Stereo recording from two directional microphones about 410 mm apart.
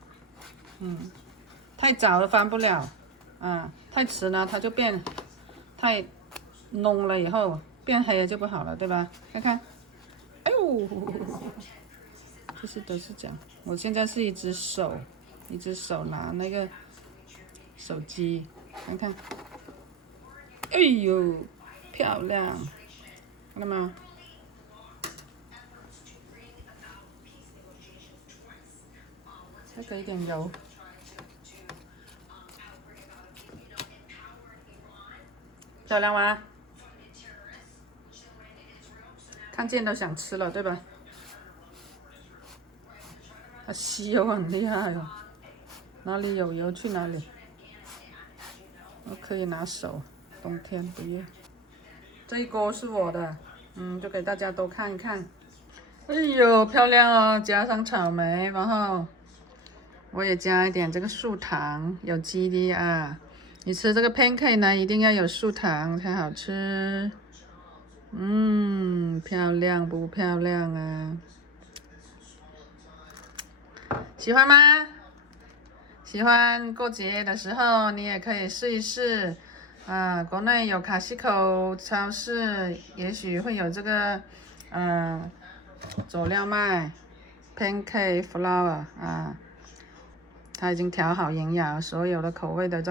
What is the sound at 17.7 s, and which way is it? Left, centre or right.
Speech, right.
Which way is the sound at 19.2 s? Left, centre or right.
Centre.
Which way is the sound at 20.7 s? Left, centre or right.
Centre.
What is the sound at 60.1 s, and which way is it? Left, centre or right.
Speech, centre.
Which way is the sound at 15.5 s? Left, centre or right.
Centre.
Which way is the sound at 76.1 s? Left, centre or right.
Centre.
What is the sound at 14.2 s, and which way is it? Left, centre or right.
Speech, centre.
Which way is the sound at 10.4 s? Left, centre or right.
Centre.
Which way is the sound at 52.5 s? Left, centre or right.
Centre.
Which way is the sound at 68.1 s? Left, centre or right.
Centre.